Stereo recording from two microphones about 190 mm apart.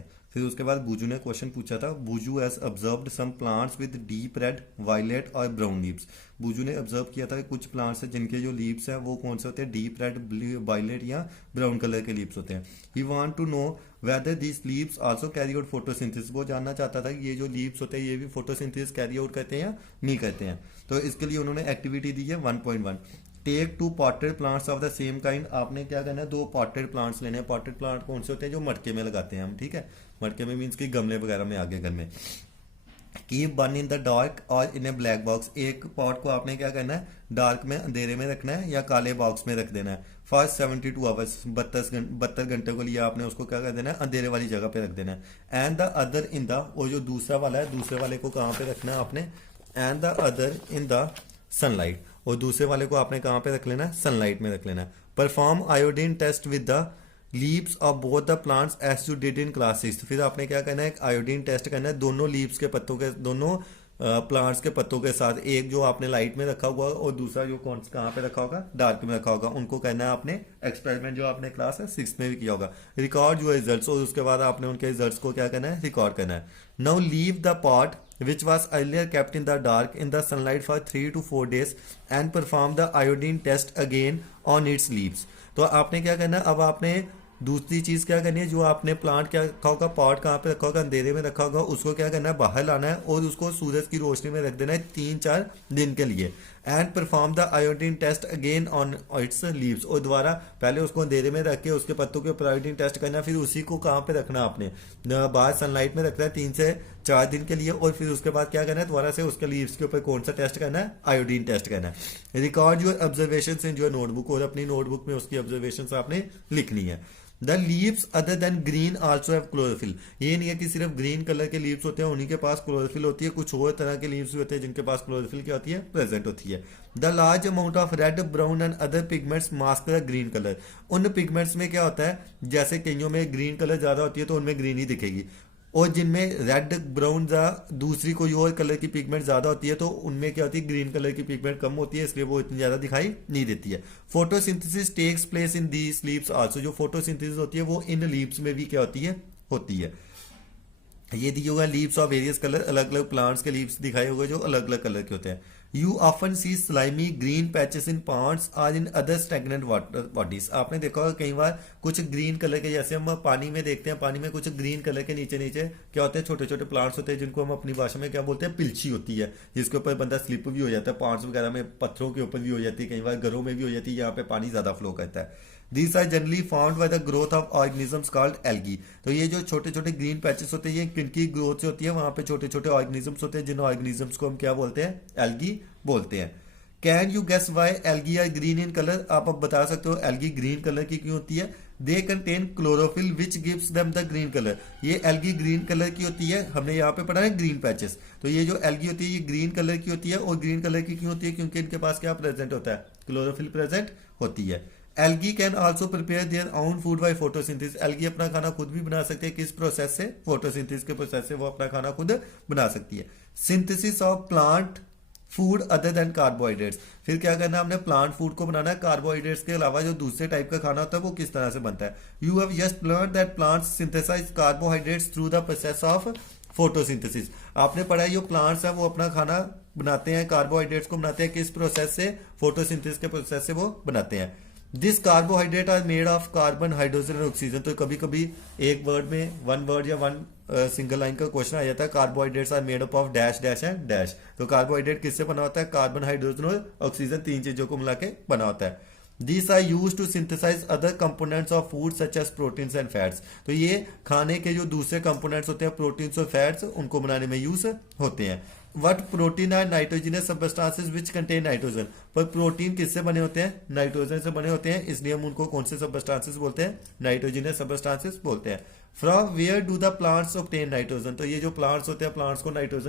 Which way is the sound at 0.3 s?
55° left (ahead or behind).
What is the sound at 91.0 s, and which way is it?
Speech, 60° left (ahead or behind).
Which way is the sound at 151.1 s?
60° left (ahead or behind).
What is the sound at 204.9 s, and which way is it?
A man's voice, 60° left (ahead or behind).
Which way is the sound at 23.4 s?
55° left (ahead or behind).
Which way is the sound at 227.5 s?
55° left (ahead or behind).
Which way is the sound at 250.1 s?
50° left (ahead or behind).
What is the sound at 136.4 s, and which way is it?
A man's voice, 60° left (ahead or behind).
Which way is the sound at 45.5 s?
55° left (ahead or behind).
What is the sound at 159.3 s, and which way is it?
Speech, 60° left (ahead or behind).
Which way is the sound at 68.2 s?
55° left (ahead or behind).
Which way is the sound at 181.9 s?
60° left (ahead or behind).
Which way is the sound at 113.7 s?
55° left (ahead or behind).